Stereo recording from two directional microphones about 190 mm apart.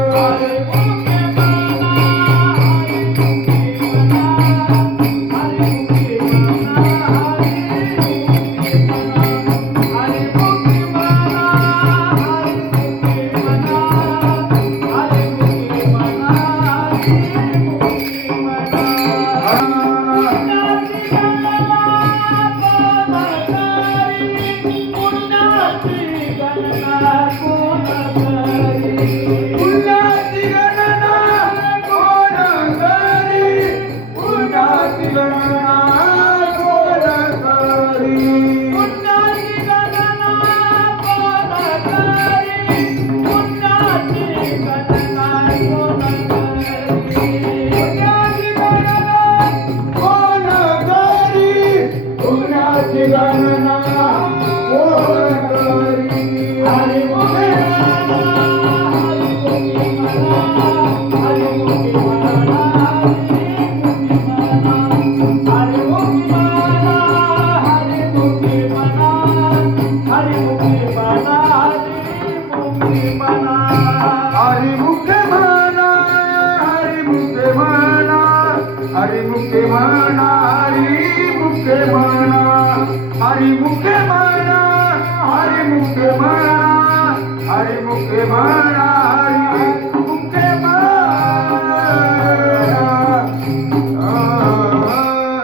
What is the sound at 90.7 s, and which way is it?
Music, 25° right (ahead or behind).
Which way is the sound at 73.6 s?
15° right (ahead or behind).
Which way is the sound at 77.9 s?
15° right (ahead or behind).